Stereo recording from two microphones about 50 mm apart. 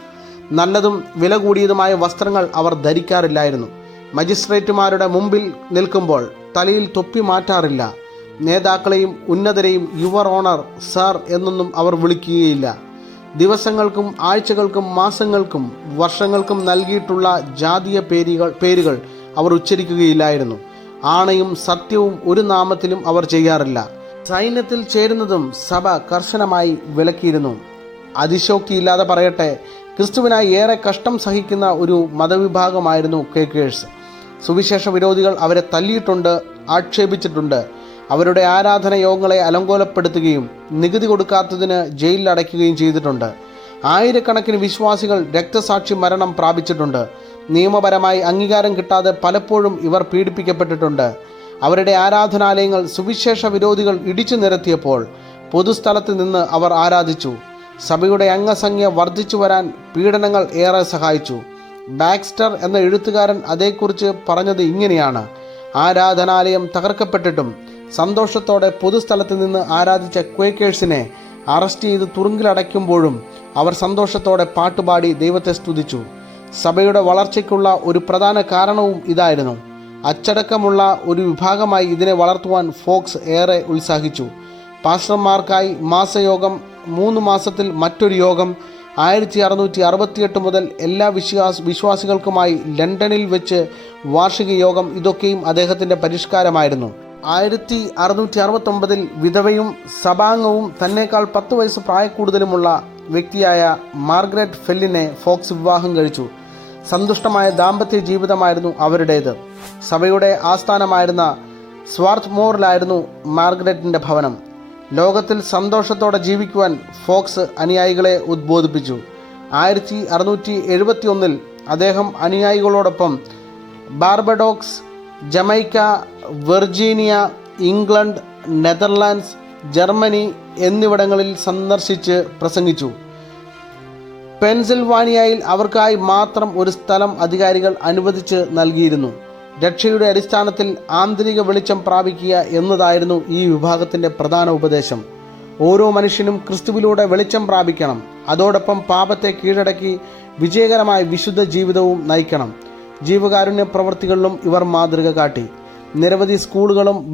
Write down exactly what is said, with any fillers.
നല്ലതും വില കൂടിയതുമായ വസ്ത്രങ്ങൾ അവർ ധരിക്കാറില്ലായിരുന്നു. മജിസ്ട്രേറ്റുമാരുടെ മുമ്പിൽ നിൽക്കുമ്പോൾ തലയിൽ തൊപ്പി മാറ്റാറില്ല. നേതാക്കളെയും ഉന്നതരെയും യുവർ ഓണർ, സാർ എന്നൊന്നും അവർ വിളിക്കുകയില്ല. ദിവസങ്ങൾക്കും ആഴ്ചകൾക്കും മാസങ്ങൾക്കും വർഷങ്ങൾക്കും നൽകിയിട്ടുള്ള ജാതീയ പേരുകൾ പേരുകൾ അവർ ഉച്ചരിക്കുകയില്ലായിരുന്നു. ആണയും സത്യവും ഒരു നാമത്തിലും അവർ ചെയ്യാറില്ല. സൈന്യത്തിൽ ചേരുന്നതും സഭ കർശനമായി വിലക്കിയിരുന്നു. അതിശോക്തിയില്ലാതെ പറയട്ടെ, ക്രിസ്തുവിനായി ഏറെ കഷ്ടം സഹിക്കുന്ന ഒരു മതവിഭാഗമായിരുന്നു ക്വേക്കേഴ്സ്. സുവിശേഷ വിരോധികൾ അവരെ തല്ലിയിട്ടുണ്ട്, ആക്ഷേപിച്ചിട്ടുണ്ട്. അവരുടെ ആരാധന യോഗങ്ങളെ അലങ്കോലപ്പെടുത്തുകയും നികുതി കൊടുക്കാത്തതിന് ജയിലിൽ അടയ്ക്കുകയും ചെയ്തിട്ടുണ്ട്. ആയിരക്കണക്കിന് വിശ്വാസികൾ രക്തസാക്ഷി മരണം പ്രാപിച്ചിട്ടുണ്ട്. നിയമപരമായി അംഗീകാരം കിട്ടാതെ പലപ്പോഴും ഇവർ പീഡിപ്പിക്കപ്പെട്ടിട്ടുണ്ട്. അവരുടെ ആരാധനാലയങ്ങൾ സുവിശേഷ വിരോധികൾ ഇടിച്ചു നിരത്തിയപ്പോൾ പൊതുസ്ഥലത്ത് നിന്ന് അവർ ആരാധിച്ചു. സഭയുടെ അംഗസംഖ്യ വർദ്ധിച്ചു വരാൻ പീഡനങ്ങൾ ഏറെ സഹായിച്ചു. ബാക്സ്റ്റർ എന്ന എഴുത്തുകാരൻ അതേക്കുറിച്ച് പറഞ്ഞത് ഇങ്ങനെയാണ്: ആരാധനാലയം തകർക്കപ്പെട്ടിട്ടും സന്തോഷത്തോടെ പൊതുസ്ഥലത്ത് നിന്ന് ആരാധിച്ച ക്വേക്കേഴ്സിനെ അറസ്റ്റ് ചെയ്ത് തുറുങ്കിലടയ്ക്കുമ്പോഴും അവർ സന്തോഷത്തോടെ പാട്ടുപാടി ദൈവത്തെ സ്തുതിച്ചു. സഭയുടെ വളർച്ചയ്ക്കുള്ള ഒരു പ്രധാന കാരണവും ഇതായിരുന്നു. അച്ചടക്കമുള്ള ഒരു വിഭാഗമായി ഇതിനെ വളർത്തുവാൻ ഫോക്സ് ഏറെ ഉത്സാഹിച്ചു. പാസ്റ്റർമാർക്കായി മാസയോഗം, മൂന്ന് മാസത്തിൽ മറ്റൊരു യോഗം, ആയിരത്തി അറുന്നൂറ്റി അറുപത്തിയെട്ട് മുതൽ എല്ലാ വിശ്വാസ വിശ്വാസികൾക്കുമായി ലണ്ടനിൽ വെച്ച് വാർഷിക യോഗം, ഇതൊക്കെയും അദ്ദേഹത്തിൻ്റെ പരിഷ്കാരമായിരുന്നു. ആയിരത്തി അറുന്നൂറ്റി അറുപത്തൊമ്പതിൽ വിധവയും സഭാംഗവും തന്നേക്കാൾ പത്ത് വയസ്സ് പ്രായക്കൂടുതലുമുള്ള വ്യക്തിയായ മാർഗ്രറ്റ് ഫെല്ലിനെ ഫോക്സ് വിവാഹം കഴിച്ചു. സന്തുഷ്ടമായ ദാമ്പത്യ ജീവിതമായിരുന്നു അവരുടേത്. സഭയുടെ ആസ്ഥാനമായിരുന്ന സ്വാർത്ത്മോറിലായിരുന്നു മാർഗ്രറ്റിൻ്റെ ഭവനം. ലോകത്തിൽ സന്തോഷത്തോടെ ജീവിക്കുവാൻ ഫോക്സ് അനുയായികളെ ഉദ്ബോധിപ്പിച്ചു. ആയിരത്തി അറുന്നൂറ്റി എഴുപത്തി ഒന്നിൽ അദ്ദേഹം അനുയായികളോടൊപ്പം ബാർബഡോക്സ്, Jamaica, Virginia, England, Netherlands, Germany എന്നിവിടങ്ങളിൽ സന്ദർശിച്ച് പ്രസംഗിച്ചു. പെൻസിൽവാനിയയിൽ അവർക്കായി മാത്രം ഒരു സ്ഥലം അധികാരികൾ അനുവദിച്ച് നൽകിയിരുന്നു. രക്ഷയുടെ അടിസ്ഥാനത്തിൽ ആന്തരിക വെളിച്ചം പ്രാപിക്കുക എന്നതായിരുന്നു ഈ വിഭാഗത്തിൻ്റെ പ്രധാന ഉപദേശം. ഓരോ മനുഷ്യനും ക്രിസ്തുവിലൂടെ വെളിച്ചം പ്രാപിക്കണം. അതോടൊപ്പം പാപത്തെ കീഴടക്കി വിജയകരമായ വിശുദ്ധ ജീവിതവും നയിക്കണം. ജീവകാരുണ്യ പ്രവൃത്തികളിലും ഇവർ മാതൃക കാട്ടി. നിരവധി സ്കൂളുകളും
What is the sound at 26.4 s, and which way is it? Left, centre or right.
Speech, left.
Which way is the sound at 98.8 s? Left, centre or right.
Left.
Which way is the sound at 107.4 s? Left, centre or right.
Left.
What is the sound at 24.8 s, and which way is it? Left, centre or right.
Speech, left.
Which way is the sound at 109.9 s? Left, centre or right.
Left.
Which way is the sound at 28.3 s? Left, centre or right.
Centre.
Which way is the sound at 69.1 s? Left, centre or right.
Left.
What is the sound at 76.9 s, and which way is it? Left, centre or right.
Speech, left.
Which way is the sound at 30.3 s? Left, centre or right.
Left.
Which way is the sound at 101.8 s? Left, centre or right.
Left.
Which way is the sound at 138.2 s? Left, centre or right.
Left.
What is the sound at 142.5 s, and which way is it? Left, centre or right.
A man's voice, left.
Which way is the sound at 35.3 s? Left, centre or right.
Centre.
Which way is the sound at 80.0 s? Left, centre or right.
Centre.